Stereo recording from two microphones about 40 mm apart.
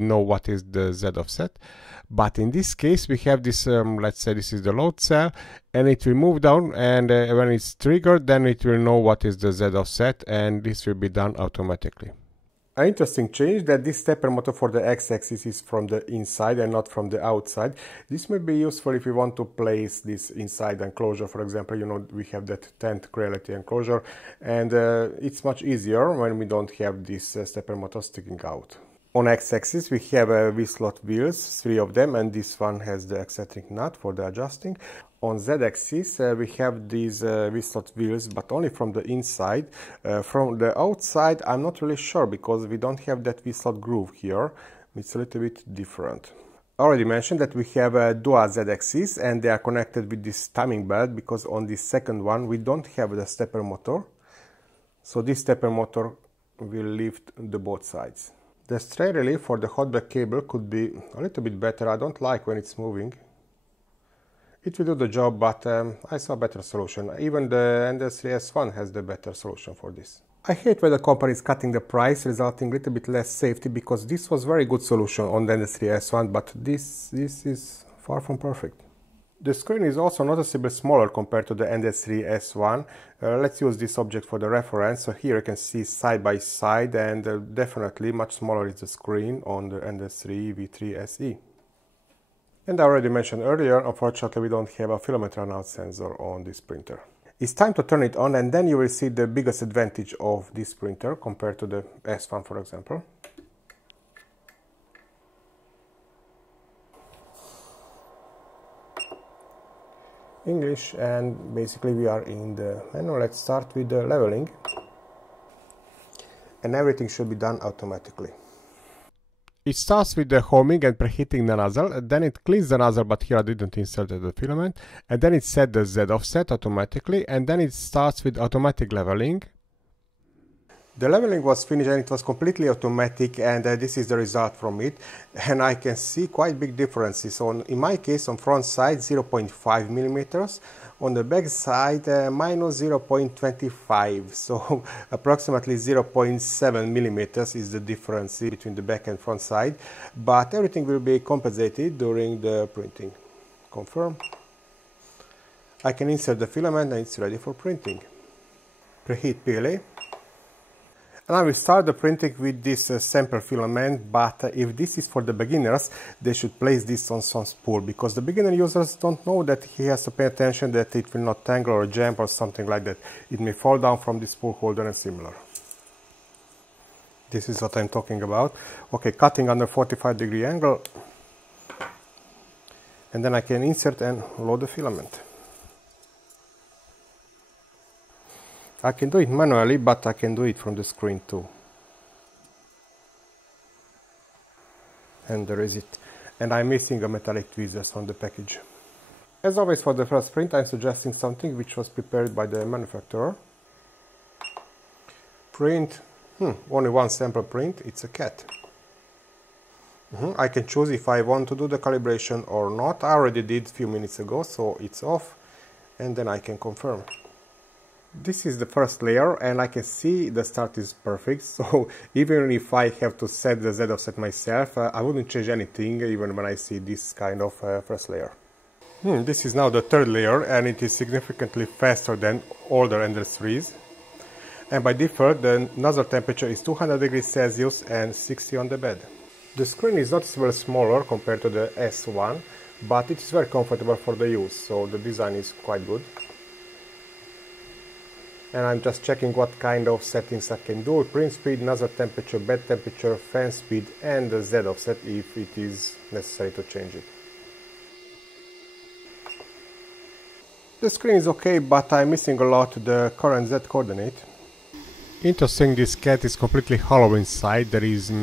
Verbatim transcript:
know what is the Z offset. But in this case, we have this, um, let's say this is the load cell, and it will move down, and uh, when it's triggered, then it will know what is the Z offset, and this will be done automatically. An interesting change that this stepper motor for the x-axis is from the inside and not from the outside. This may be useful if we want to place this inside enclosure. For example, you know, we have that tent Creality enclosure, and uh, it's much easier when we don't have this uh, stepper motor sticking out. On x-axis we have uh, V-slot wheels, three of them, and this one has the eccentric nut for the adjusting. On z-axis uh, we have these uh, V-slot wheels, but only from the inside. Uh, from the outside I'm not really sure, because we don't have that V-slot groove here. It's a little bit different. I already mentioned that we have a dual z-axis, and they are connected with this timing belt, because on this second one we don't have the stepper motor. So this stepper motor will lift the both sides. The stray relay for the hot back cable could be a little bit better. I don't like when it's moving. It will do the job, but um, I saw a better solution. Even the N D S three S one has the better solution for this. I hate when the company is cutting the price, resulting in a little bit less safety, because this was very good solution on the N D S three S one, but this, this is far from perfect. The screen is also noticeably smaller compared to the N D S three S one. Uh, let's use this object for the reference. So here you can see side by side, and uh, definitely much smaller is the screen on the N D S three V three S E. And I already mentioned earlier, unfortunately we don't have a filament runout sensor on this printer. It's time to turn it on, and then you will see the biggest advantage of this printer compared to the S one, for example. English, and basically we are in the menu. Let's start with the leveling, and everything should be done automatically. It starts with the homing and preheating the nozzle, and then it cleans the nozzle, but here I didn't insert the filament, and then it set the Z offset automatically, and then it starts with automatic leveling. The leveling was finished and it was completely automatic, and uh, this is the result from it, and I can see quite big differences. On, in my case, on front side zero point five millimeters, on the back side uh, minus zero point two five, so approximately zero point seven millimeters is the difference between the back and front side, but everything will be compensated during the printing. Confirm. I can insert the filament and it's ready for printing. Preheat P L A. And I will start the printing with this uh, sample filament, but uh, if this is for the beginners, they should place this on some spool, because the beginner users don't know that he has to pay attention that it will not tangle or jam or something like that. It may fall down from the spool holder and similar. This is what I'm talking about. Okay, cutting under forty-five degree angle, and then I can insert and load the filament. I can do it manually, but I can do it from the screen too. And there is it. And I'm missing a metallic tweezers on the package. As always for the first print, I'm suggesting something which was prepared by the manufacturer. Print, hmm, only one sample print, it's a cat. Mm-hmm. I can choose if I want to do the calibration or not. I already did a few minutes ago, so it's off, and then I can confirm. This is the first layer, and I can see the start is perfect, so even if I have to set the Z offset myself, uh, I wouldn't change anything even when I see this kind of uh, first layer. Hmm, this is now the third layer, and it is significantly faster than older N D S threes. And by default the nozzle temperature is two hundred degrees Celsius and sixty on the bed. The screen is noticeably smaller compared to the S one, but it is very comfortable for the use, so the design is quite good. And I'm just checking what kind of settings I can do: print speed, nozzle temperature, bed temperature, fan speed, and the Z offset if it is necessary to change it. The screen is okay, but I'm missing a lot the current Z coordinate. Interesting, this cat is completely hollow inside. There is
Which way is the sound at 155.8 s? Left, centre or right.
Centre.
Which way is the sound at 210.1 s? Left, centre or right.
Centre.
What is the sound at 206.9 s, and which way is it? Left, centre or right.
A man's voice, centre.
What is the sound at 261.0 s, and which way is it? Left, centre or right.
Speech, left.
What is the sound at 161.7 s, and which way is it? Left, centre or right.
Speech, left.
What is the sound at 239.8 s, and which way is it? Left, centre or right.
Speech, right.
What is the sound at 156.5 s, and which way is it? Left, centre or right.
Speech, left.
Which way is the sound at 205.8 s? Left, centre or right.
Centre.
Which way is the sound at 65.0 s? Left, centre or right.
Left.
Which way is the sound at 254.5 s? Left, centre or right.
Right.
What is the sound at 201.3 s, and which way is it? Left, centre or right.
Speech, left.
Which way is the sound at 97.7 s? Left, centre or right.
Centre.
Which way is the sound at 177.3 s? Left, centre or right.
Left.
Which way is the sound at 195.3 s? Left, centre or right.
Left.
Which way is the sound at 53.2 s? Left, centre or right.
Centre.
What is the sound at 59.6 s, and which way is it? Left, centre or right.
Speech, left.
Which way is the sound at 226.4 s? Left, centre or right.
Left.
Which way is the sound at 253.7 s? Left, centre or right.
Right.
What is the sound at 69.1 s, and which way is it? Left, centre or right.
Speech, left.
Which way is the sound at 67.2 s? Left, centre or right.
Left.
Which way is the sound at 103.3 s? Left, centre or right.
Left.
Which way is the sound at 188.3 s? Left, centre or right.
Left.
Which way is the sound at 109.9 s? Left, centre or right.
Left.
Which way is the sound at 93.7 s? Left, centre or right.
Right.